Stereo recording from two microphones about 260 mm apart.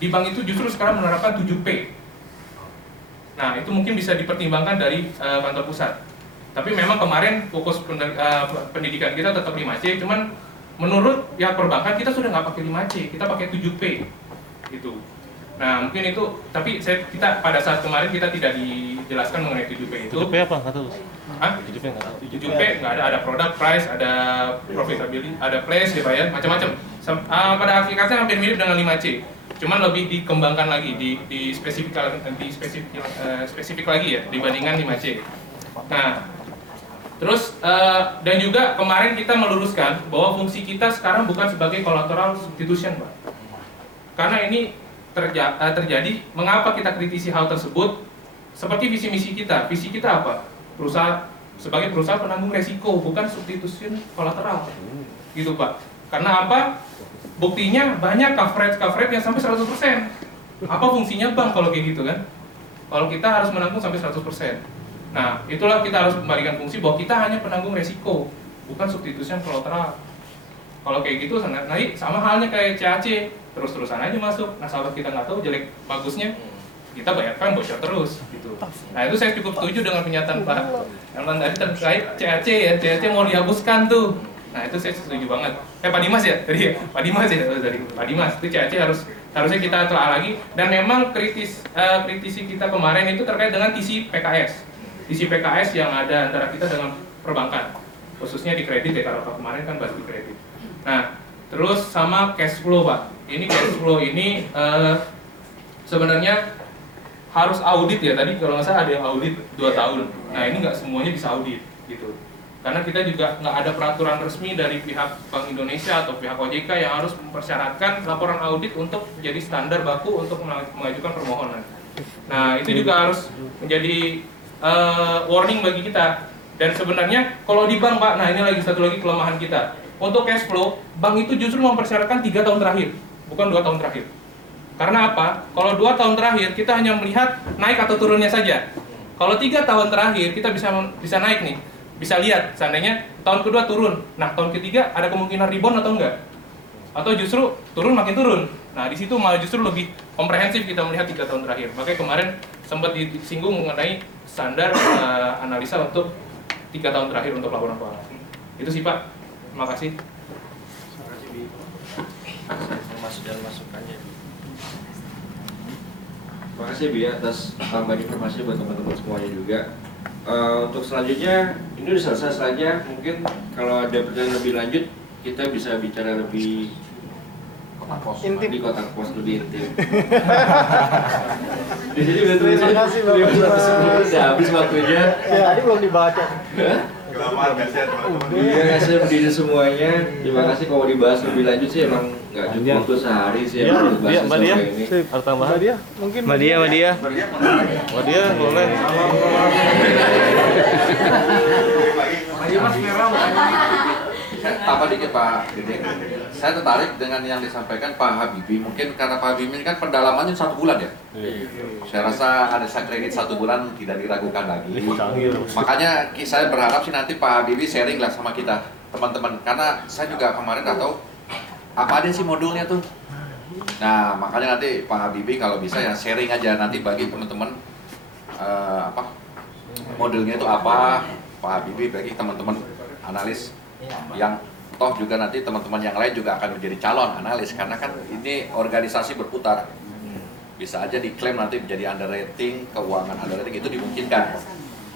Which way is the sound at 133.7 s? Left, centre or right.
Centre.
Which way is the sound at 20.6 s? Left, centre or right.
Left.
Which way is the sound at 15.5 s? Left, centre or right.
Centre.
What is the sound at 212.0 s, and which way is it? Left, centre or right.
Speech, centre.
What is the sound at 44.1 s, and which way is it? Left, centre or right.
Speech, centre.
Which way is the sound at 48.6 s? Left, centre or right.
Centre.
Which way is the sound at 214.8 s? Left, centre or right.
Centre.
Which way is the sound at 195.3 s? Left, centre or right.
Centre.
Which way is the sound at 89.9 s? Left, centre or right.
Centre.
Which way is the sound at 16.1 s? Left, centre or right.
Centre.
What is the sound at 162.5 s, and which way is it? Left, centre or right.
Speech, centre.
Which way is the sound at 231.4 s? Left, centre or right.
Centre.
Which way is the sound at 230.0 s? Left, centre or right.
Centre.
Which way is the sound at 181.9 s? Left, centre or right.
Centre.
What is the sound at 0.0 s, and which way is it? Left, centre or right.
Speech, centre.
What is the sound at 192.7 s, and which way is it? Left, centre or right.
Speech, centre.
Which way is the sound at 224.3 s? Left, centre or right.
Centre.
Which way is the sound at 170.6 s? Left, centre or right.
Left.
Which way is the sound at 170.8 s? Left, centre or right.
Centre.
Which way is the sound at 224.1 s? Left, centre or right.
Centre.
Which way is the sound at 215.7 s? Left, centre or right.
Centre.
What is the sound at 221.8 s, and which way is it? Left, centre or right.
Speech, centre.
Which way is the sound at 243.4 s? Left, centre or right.
Centre.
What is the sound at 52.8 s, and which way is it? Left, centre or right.
A woman's voice, left.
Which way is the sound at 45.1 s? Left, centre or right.
Centre.